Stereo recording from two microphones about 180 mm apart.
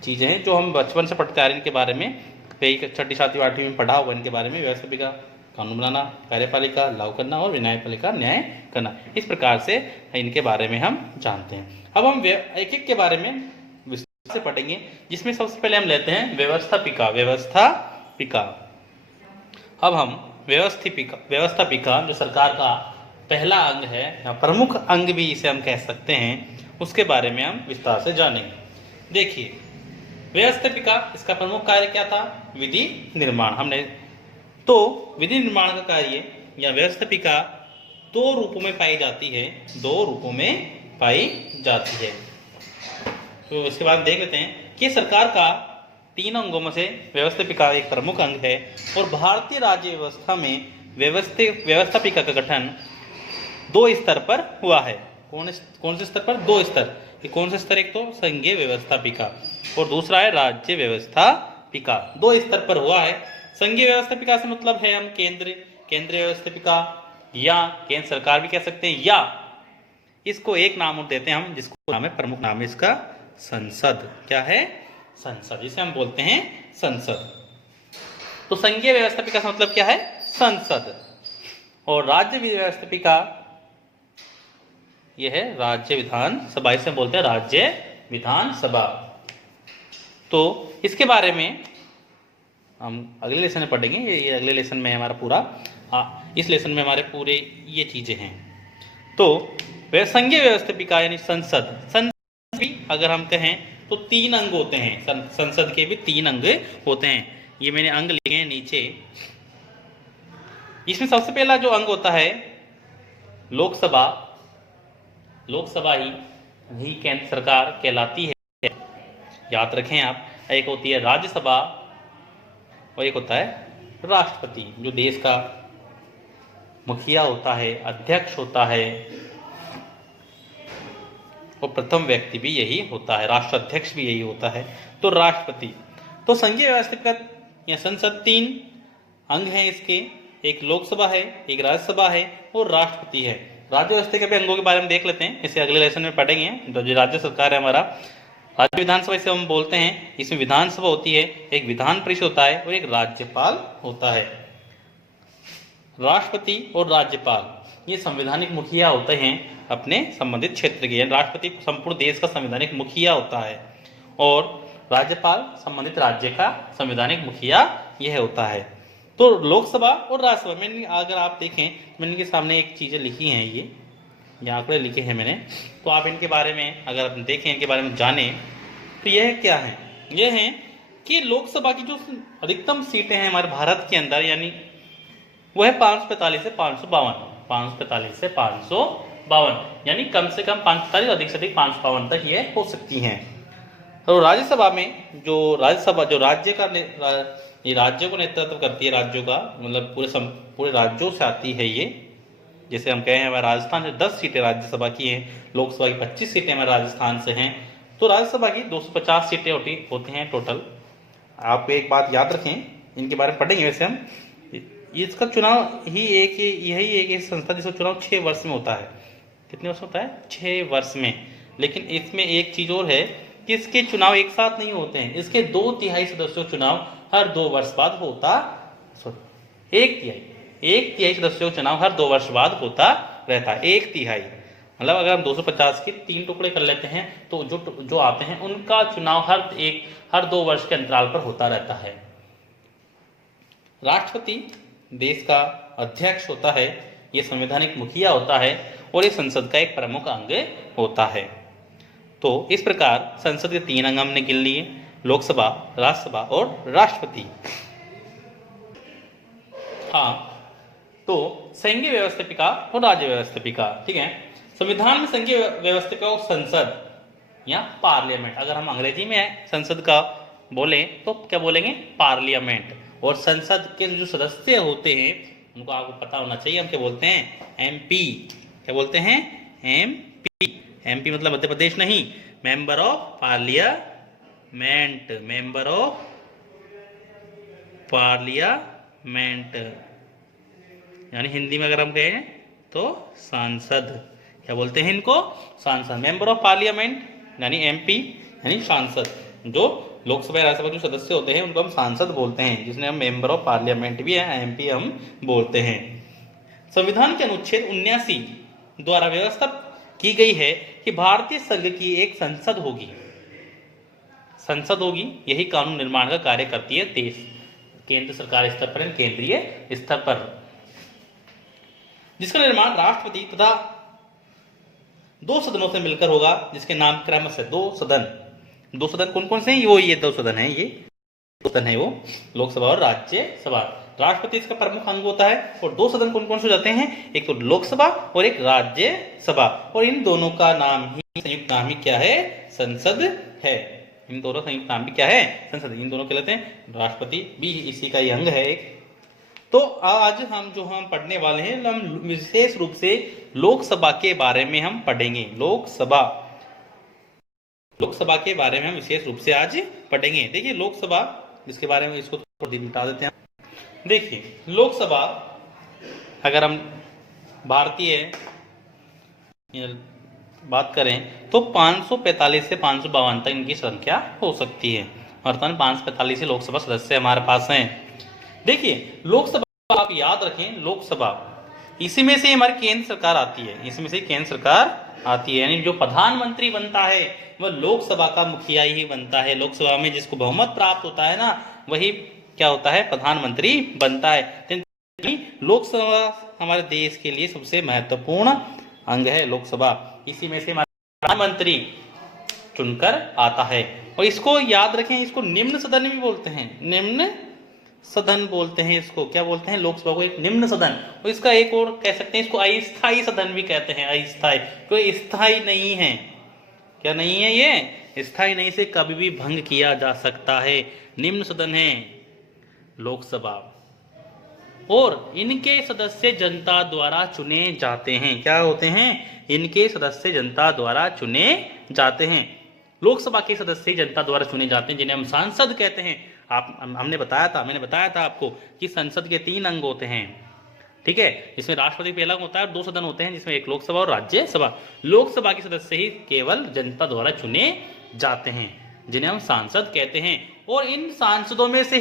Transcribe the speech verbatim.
चीज़ें हैं जो हम बचपन से पढ़ते आ रहे हैं इनके बारे में, कई छठी सातवीं आठवीं में पढ़ा होगा इनके बारे में। व्यवस्थापिका कानून बनाना, कार्यपालिका लागू करना और न्यायपालिका न्याय करना, इस प्रकार से इनके बारे में हम जानते हैं। अब हम एक एक के बारे में विस्तार से पढ़ेंगे, जिसमें सबसे पहले हम लेते हैं व्यवस्थापिका। व्यवस्थापिका अब हम व्यवस्थापिका व्यवस्थापिका जो सरकार का पहला अंग है या प्रमुख अंग भी इसे हम कह सकते हैं, उसके बारे में हम विस्तार से जानेंगे। देखिए व्यवस्थापिका, इसका प्रमुख कार्य क्या था? विधि निर्माण। हमने तो विधि निर्माण का कार्य या व्यवस्थापिका दो रूपों में पाई जाती है, दो रूपों में पाई जाती है। तो इसके बाद देख लेते हैं कि सरकार का तीन अंगों में से व्यवस्थापिका एक प्रमुख अंग है और भारतीय राज्य व्यवस्था में व्यवस्थित व्यवस्थापिका का गठन दो स्तर पर हुआ है। कौन कौन से स्तर पर? दो स्तर। कौन से स्तर? एक तो संघीय व्यवस्थापिका और दूसरा है राज्य व्यवस्थापिका। दो स्तर पर हुआ है। संघीय व्यवस्थापिका से मतलब है हम केंद्र केंद्रीय व्यवस्थापिका या केंद्र सरकार भी कह सकते हैं, या इसको एक नाम और देते हैं हम, जिसको नाम है प्रमुख नाम है इसका संसद। क्या है? संसद, जिसे हम बोलते हैं संसद। तो संघीय व्यवस्थापिका का मतलब क्या है? संसद। और राज्य व्यवस्थापिका यह है राज्य विधान सभा, इसे बोलते हैं राज्य विधान सभा। तो इसके बारे में हम अगले लेसन में पढ़ेंगे। ये अगले लेसन में हमारा पूरा हाँ इस लेसन में हमारे पूरे ये चीजें हैं। तो संघीय व्यवस्थापिका यानी संसद, संसद भी अगर हम कहें तो तीन अंग होते हैं। संसद के भी तीन अंग होते हैं। ये मैंने अंग लिखे हैं नीचे। इसमें सबसे पहला जो अंग होता है लोकसभा। लोकसभा ही ही केंद्र सरकार कहलाती है, याद रखें आप। एक होती है राज्यसभा और एक होता है राष्ट्रपति, जो देश का मुखिया होता है, अध्यक्ष होता है और प्रथम व्यक्ति भी यही होता है, राष्ट्राध्यक्ष भी यही होता है, तो राष्ट्रपति। तो संघीय व्यवस्था या संसद तीन अंग हैं इसके, एक लोकसभा है, एक राज्यसभा है और राष्ट्रपति है। राज्य व्यवस्था के भी अंगों के बारे में देख लेते हैं, इसे अगले लेसन में पढ़ेंगे। जो राज्य सरकार है हमारा, राज्य विधानसभा इसे हम बोलते हैं। इसमें विधानसभा होती है, एक विधान परिषद होता है और एक राज्यपाल होता है। राष्ट्रपति और राज्यपाल ये संवैधानिक मुखिया होते हैं अपने संबंधित क्षेत्र के। राष्ट्रपति संपूर्ण देश का संवैधानिक मुखिया होता है और राज्यपाल संबंधित राज्य का संवैधानिक मुखिया यह होता है। तो लोकसभा और राज्यसभा में अगर आप देखें, मैंने इनके सामने एक चीजें लिखी हैं, ये ये आंकड़े लिखे हैं मैंने, तो आप इनके बारे में अगर आप देखें, इनके बारे में जाने, तो यह क्या है? यह है कि लोकसभा की जो अधिकतम सीटें हैं हमारे भारत के अंदर, यानी वो है पाँच सौ पैंतालीस से पाँच सौ बावन पाँच सौ पैंतालीस से पाँच सौ बावन यानी कम से कम पाँच सौ पैंतालीस, अधिक से अधिक पाँच सौ बावन तक ये हो सकती हैं। तो राज्यसभा में जो राज्यसभा जो राज्य का ये राज्यों को नेतृत्व करती है, राज्यों का मतलब पूरे सम, पूरे राज्यों से आती है ये। जैसे हम कहें हमारे राजस्थान से दस सीटें राज्यसभा की हैं, लोकसभा की पच्चीस सीटें हमारे राजस्थान से हैं, तो राज्यसभा की दो सौ पचास सीटें होती होती हैं टोटल। आप एक बात याद रखें, इनके बारे में पढ़ेंगे वैसे हम। इसका चुनाव ही एक यही एक संस्था जिसका चुनाव छः वर्ष में होता है। कितने वर्ष होता है? छः वर्ष में। लेकिन इसमें एक चीज़ और है कि इसके चुनाव एक साथ नहीं होते हैं, इसके दो तिहाई सदस्यों चुनाव हर दो वर्ष बाद होता एक तिहाई एक तिहाई सदस्यों का चुनाव हर दो वर्ष बाद होता रहता है। एक तिहाई मतलब अगर हम दो सौ पचास के तीन टुकड़े कर लेते हैं तो जो जो आते हैं उनका चुनाव हर एक हर दो वर्ष के अंतराल पर होता रहता है। राष्ट्रपति देश का अध्यक्ष होता है, ये संवैधानिक मुखिया होता है और ये संसद का एक प्रमुख अंग होता है। तो इस प्रकार संसद के तीन अंग हमने गिन लिए, लोकसभा, राज्यसभा और राष्ट्रपति। हाँ, तो संघीय व्यवस्थापिका और राज्य व्यवस्थापिका, ठीक है। संविधान में संघीय व्यवस्थापिका को संसद या पार्लियामेंट, अगर हम अंग्रेजी में संसद का बोले तो क्या बोलेंगे, पार्लियामेंट। और संसद के जो सदस्य होते हैं उनको आपको पता होना चाहिए, हम क्या बोलते हैं, एमपी। क्या बोलते हैं, एमपी। एमपी मतलब मध्य प्रदेश नहीं, member of parliament, member of parliament, यानी हिंदी में अगर हम कहें तो सांसद। क्या बोलते हैं इनको, सांसद, मेंबर ऑफ पार्लियामेंट यानी एमपी यानी सांसद। जो लोकसभा राज्यसभा के सदस्य होते हैं उनको हम सांसद बोलते हैं, जिसमें हम मेंबर ऑफ पार्लियामेंट भी है, एमपी हम बोलते हैं। संविधान के अनुच्छेद उन्यासी द्वारा व्यवस्था की गई है कि भारतीय संघ की एक संसद होगी, संसद होगी, यही कानून निर्माण का कार्य करती है देश, केंद्र सरकार स्तर पर, केंद्रीय स्तर पर, जिसका निर्माण राष्ट्रपति तथा दो सदनों से मिलकर होगा, जिसके नाम क्रमशः दो सदन। दो सदन कौन कौन से हैं, वो ये दो सदन है, ये दो सदन है वो लोकसभा और राज्यसभा। राष्ट्रपति इसका प्रमुख अंग होता है और दो सदन कौन कौन से जाते हैं, एक तो लोकसभा और एक राज्यसभा, और इन दोनों का नाम ही संयुक्त नाम ही क्या है, संसद है। इन दोनों संयुक्त नाम भी क्या है, संसद। इन दोनों के लेते हैं, राष्ट्रपति भी इसी का ही अंग है एक। तो आज हम जो हम पढ़ने वाले हैं, हम विशेष रूप से लोकसभा के बारे में हम पढ़ेंगे। लोकसभा लोकसभा के बारे में हम विशेष रूप से आज पढ़ेंगे। देखिए लोकसभा, इसके बारे में इसको थोड़ी मिटा देते हैं। देखिए लोकसभा, अगर हम भारतीय बात करें तो पाँच सौ पैंतालीस से पाँच सौ बावन तक इनकी संख्या हो सकती है। वर्तमान पाँच सौ पैंतालीस लोकसभा सदस्य हमारे पास हैं। देखिए लोकसभा आप याद रखें, लोकसभा इसी में से हमारी केंद्र सरकार आती है, इसमें से केंद्र सरकार आती है, यानी जो प्रधानमंत्री बनता है वह लोकसभा का मुखिया ही बनता है। लोकसभा में जिसको बहुमत प्राप्त होता है ना, वही क्या होता है, प्रधानमंत्री बनता है। लोकसभा हमारे देश के लिए सबसे महत्वपूर्ण अंग है लोकसभा, इसी में से हमारा प्रधानमंत्री चुनकर आता है। और इसको याद रखें, इसको निम्न सदन भी बोलते हैं, निम्न सदन बोलते हैं इसको। क्या बोलते हैं, लोकसभा को एक निम्न सदन। और इसका एक और कह सकते हैं, इसको अस्थायी सदन भी कहते हैं, अस्थायी, कोई स्थायी नहीं है। क्या नहीं है, ये स्थायी नहीं, से कभी भी भंग किया जा सकता है। निम्न सदन है लोकसभा, और इनके सदस्य जनता द्वारा चुने जाते हैं। क्या होते हैं, इनके सदस्य जनता द्वारा चुने जाते हैं। लोकसभा के सदस्य जनता द्वारा चुने जाते हैं, जिन्हें हम सांसद कहते हैं। आप हमने बताया था मैंने बताया था आपको कि संसद के तीन अंग होते हैं, ठीक है। इसमें राष्ट्रपति पहला होता है, दो सदन होते हैं, जिसमें एक लोकसभा और राज्यसभा। लोकसभा के सदस्य ही केवल जनता द्वारा चुने जाते हैं, जिन्हें हम सांसद कहते हैं। और इन सांसदों में से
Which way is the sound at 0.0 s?
20° left (ahead or behind).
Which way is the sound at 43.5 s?
45° left (ahead or behind).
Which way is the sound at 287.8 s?
50° left (ahead or behind).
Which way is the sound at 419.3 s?
45° left (ahead or behind).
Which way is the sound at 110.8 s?
Centre (ahead or behind).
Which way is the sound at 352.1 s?
25° left (ahead or behind).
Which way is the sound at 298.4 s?
25° left (ahead or behind).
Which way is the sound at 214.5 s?
15° left (ahead or behind).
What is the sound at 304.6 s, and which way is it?
Speech, 25° left (ahead or behind).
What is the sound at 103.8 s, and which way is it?
A man's voice, 25° left (ahead or behind).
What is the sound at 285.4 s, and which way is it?
A woman's voice, 50° left (ahead or behind).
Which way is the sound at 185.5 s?
5° right (ahead or behind).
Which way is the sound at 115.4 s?
35° left (ahead or behind).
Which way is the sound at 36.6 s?
50° left (ahead or behind).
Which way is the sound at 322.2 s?
40° left (ahead or behind).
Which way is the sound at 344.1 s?
5° left (ahead or behind).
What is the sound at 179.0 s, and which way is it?
A man's voice, 10° left (ahead or behind).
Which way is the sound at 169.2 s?
25° left (ahead or behind).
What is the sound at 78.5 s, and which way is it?
A woman's voice, 5° left (ahead or behind).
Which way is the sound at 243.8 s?
30° left (ahead or behind).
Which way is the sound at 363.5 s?
10° left (ahead or behind).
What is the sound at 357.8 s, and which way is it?
Speech, 40° left (ahead or behind).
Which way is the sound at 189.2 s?
5° left (ahead or behind).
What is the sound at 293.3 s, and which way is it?
A woman's voice, 50° left (ahead or behind).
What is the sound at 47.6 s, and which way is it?
A man's voice, 15° left (ahead or behind).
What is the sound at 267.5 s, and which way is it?
A man's voice, 20° left (ahead or behind).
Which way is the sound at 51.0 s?
10° left (ahead or behind).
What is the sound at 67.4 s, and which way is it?
A man's voice, 10° left (ahead or behind).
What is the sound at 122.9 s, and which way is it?
A man's voice, 5° right (ahead or behind).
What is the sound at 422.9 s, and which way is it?
Speech, 25° left (ahead or behind).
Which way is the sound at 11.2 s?
25° left (ahead or behind).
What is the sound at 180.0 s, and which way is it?
A man's voice, 30° left (ahead or behind).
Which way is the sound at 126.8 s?
15° left (ahead or behind).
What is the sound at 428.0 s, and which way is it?
A man's voice, 15° left (ahead or behind).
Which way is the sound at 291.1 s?
50° left (ahead or behind).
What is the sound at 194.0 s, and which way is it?
A man's voice, centre (ahead or behind).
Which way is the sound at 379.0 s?
25° left (ahead or behind).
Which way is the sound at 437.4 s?
35° left (ahead or behind).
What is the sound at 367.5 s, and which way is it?
Speech, 30° left (ahead or behind).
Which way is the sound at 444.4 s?
40° left (ahead or behind).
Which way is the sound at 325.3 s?
40° left (ahead or behind).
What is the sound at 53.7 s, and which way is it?
A man's voice, 10° left (ahead or behind).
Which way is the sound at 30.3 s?
35° left (ahead or behind).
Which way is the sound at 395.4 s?
25° left (ahead or behind).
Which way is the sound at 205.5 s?
25° left (ahead or behind).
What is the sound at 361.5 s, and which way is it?
A man's voice, 25° left (ahead or behind).